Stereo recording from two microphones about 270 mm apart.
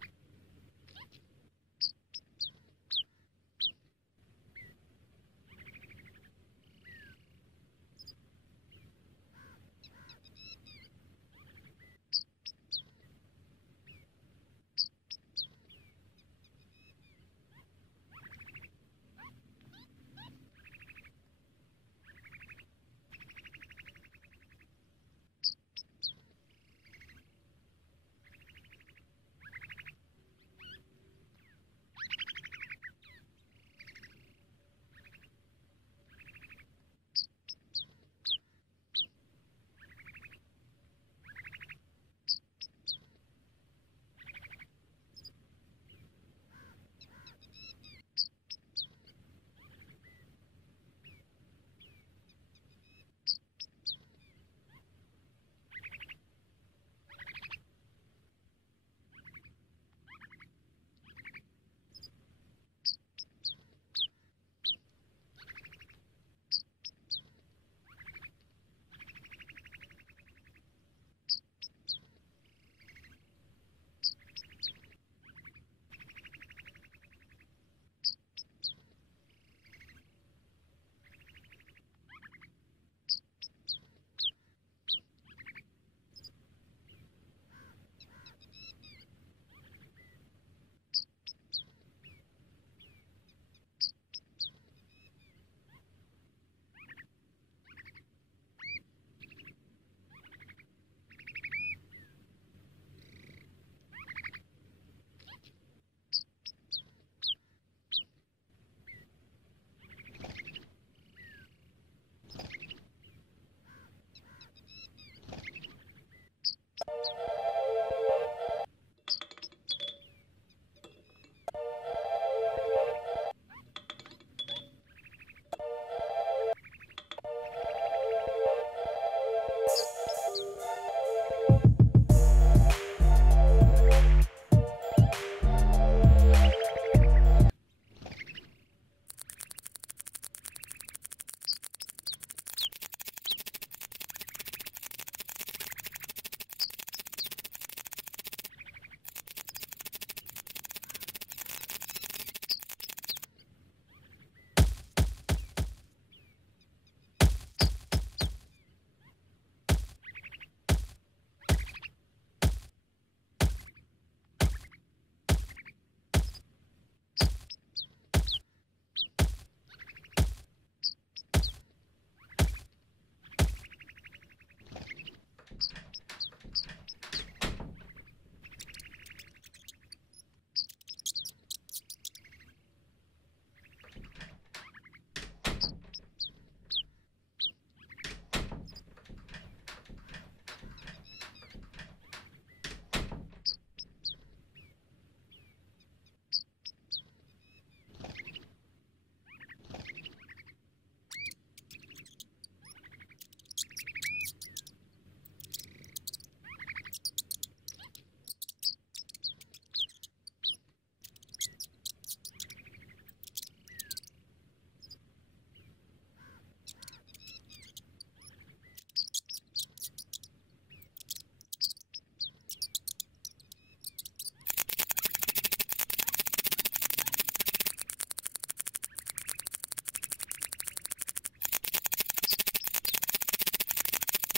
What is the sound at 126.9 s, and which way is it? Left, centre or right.
Music, centre.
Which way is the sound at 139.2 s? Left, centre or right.
Centre.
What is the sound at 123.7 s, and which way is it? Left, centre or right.
Clink, centre.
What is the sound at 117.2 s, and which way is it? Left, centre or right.
Music, centre.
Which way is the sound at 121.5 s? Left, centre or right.
Centre.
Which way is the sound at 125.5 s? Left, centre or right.
Centre.